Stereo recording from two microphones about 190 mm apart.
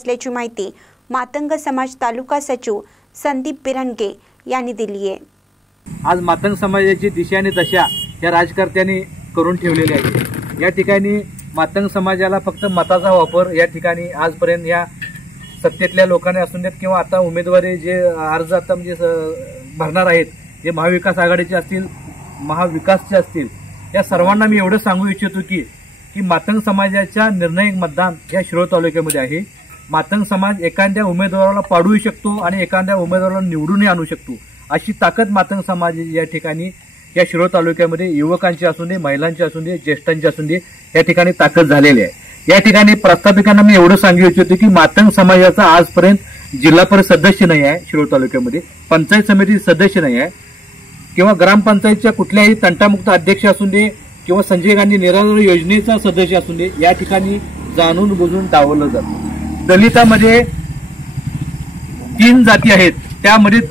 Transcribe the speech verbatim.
असल्याची माहिती मातंग समाज तालुका सचिव संदीप बिरनगे यांनी दिली आहे। आज मातंग समाजाची दिशा आणि दशा या राजकर्त्यांनी करून ठेवलेली आहे। या ठिकाणी मातंग समाजाला फक्त मताचा वापर या ठिकाणी आजपर्यंत या सत्तेतल्या लोकांनी असून देत किंवा आता उमेदवारी जे अर्ज आता म्हणजे भरणार आहेत जे महाविकास आघाडीचे असतील महाविकासचे असतील या सर्वांना मी एवढं सांगू इच्छितो की की मातंग समाजाच्या निर्णायक मतदान या शिरोळ तालुक्यामध्ये आहे। मातंग समाज एखाद्या उमेदवाराला पाडू शकतो आणि एखाद्या उमेदवाराला निवडूनही आणू शकतो अशी ताकद मातंग समाज या ठिकाणी या शिरोळ तालुक्यामध्ये युवकांची असून दे महिलांची असून दे ज्येष्ठांची असून दे या ठिकाणी ताकद झालेली आहे। या ठिकाणी प्रस्थापिकांना मी एवढं सांगू इच्छितो की मातंग समाजाचा आजपर्यंत जिल्हा परिषद सदस्य नाही आहे शिरोळ तालुक्यामध्ये, पंचायत समिती सदस्य नाही आहे किंवा ग्रामपंचायतच्या कुठल्याही तंटामुक्त अध्यक्ष असून दे किंवा संजय गांधी निराधार योजनेचा सदस्य असून दे या ठिकाणी जाणून बुजून डावललं जातं। दलितांमध्ये तीन जाती आहेत त्यामध्ये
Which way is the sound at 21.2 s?
10° right (ahead or behind).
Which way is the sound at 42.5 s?
5° right (ahead or behind).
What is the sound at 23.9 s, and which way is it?
A man's voice, 15° right (ahead or behind).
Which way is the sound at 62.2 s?
5° left (ahead or behind).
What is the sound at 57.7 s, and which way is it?
A man's voice, 25° right (ahead or behind).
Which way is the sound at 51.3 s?
10° right (ahead or behind).